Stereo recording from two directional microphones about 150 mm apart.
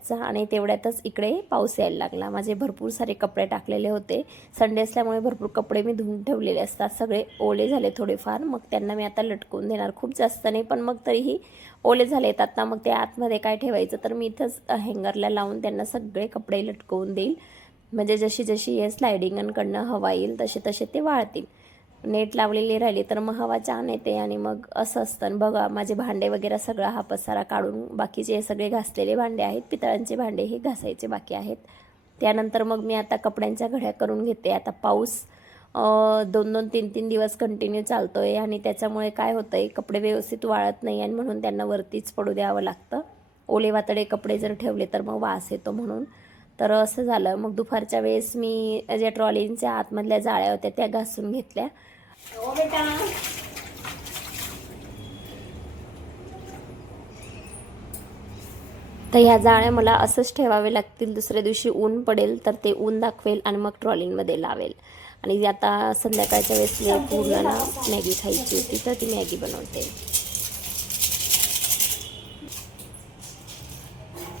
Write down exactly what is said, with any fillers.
आणि तेवढ्यातच इकडे पाऊस यायला लागला। माझे भरपूर सारे कपडे टाकलेले होते, संडे असल्यामुळे भरपूर कपडे मी धुवून ठेवलेले असतात, सगळे ओले झाले थोडेफार। मग त्यांना मी आता लटकवून देणार, खूप जास्त नाही पण मग तरीही ओले झालेत आता। मग ते आतमध्ये काय ठेवायचं, तर मी इथंच हँगरला लावून त्यांना सगळे कपडे लटकवून देईल, म्हणजे जशी जशी हे स्लायडिंगकडनं हवा येईल तसे तसे ते वाळतील। नेट लावलेली राहिली तर मग हवा छान येते आणि मग असं असतं। बघा माझे भांडे वगैरे सगळा हा पसारा काढून बाकीचे सगळे घासलेले भांडे आहेत, पितळांचे भांडे हे घासायचे बाकी आहेत। त्यानंतर मग मी आता कपड्यांच्या घड्या करून घेते। आता पाऊस दोन दोन तीन तीन दिवस कंटिन्यू चालतोय आणि त्याच्यामुळे काय होतंय, कपडे व्यवस्थित वाळत नाही आणि म्हणून त्यांना वरतीच पडू द्यावं लागतं। ओले वातडे कपडे जर ठेवले तर मग वास येतो म्हणून, तर असं झालं। मग दुपारच्या वेळेस मी ज्या ट्रॉलींच्या आतमधल्या जाळ्या होत्या त्या घासून घेतल्या। ओ बेटा तर ह्या जाळ्या मला असंच ठेवावे लागतील, दुसऱ्या दिवशी ऊन पडेल तर ते ऊन दाखवेल आणि मग ट्रॉलींमध्ये लावेल। आणि आता संध्याकाळच्या वेळेस पूर्णाला मॅगी खायची होती तर ती मॅगी बनवते।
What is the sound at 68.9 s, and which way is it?
A woman's voice, 25° right (ahead or behind).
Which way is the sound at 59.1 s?
25° right (ahead or behind).